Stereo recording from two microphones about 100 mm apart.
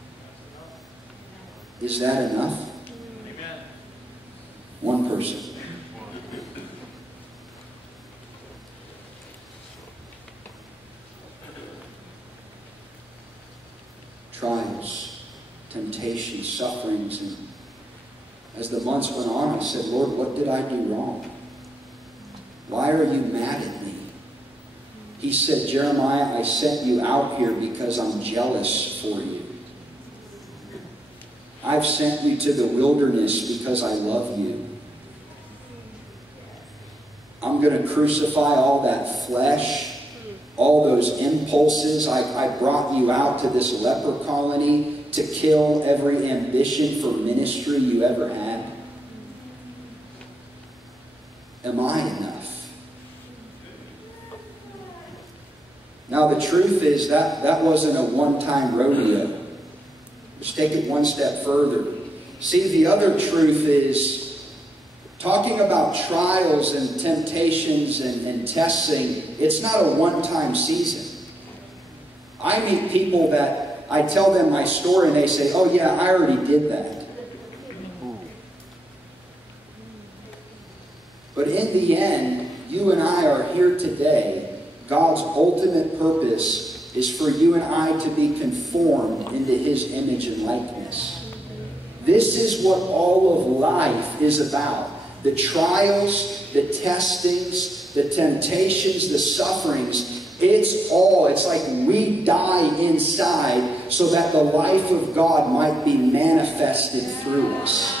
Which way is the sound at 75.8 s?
15° right (ahead or behind).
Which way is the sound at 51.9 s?
Centre (ahead or behind).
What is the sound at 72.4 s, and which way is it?
A man's voice, 15° right (ahead or behind).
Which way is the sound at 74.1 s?
Centre (ahead or behind).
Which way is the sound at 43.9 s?
Centre (ahead or behind).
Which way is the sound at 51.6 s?
15° right (ahead or behind).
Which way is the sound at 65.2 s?
15° right (ahead or behind).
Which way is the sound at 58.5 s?
Centre (ahead or behind).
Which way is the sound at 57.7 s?
15° right (ahead or behind).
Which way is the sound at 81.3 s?
15° right (ahead or behind).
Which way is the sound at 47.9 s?
15° right (ahead or behind).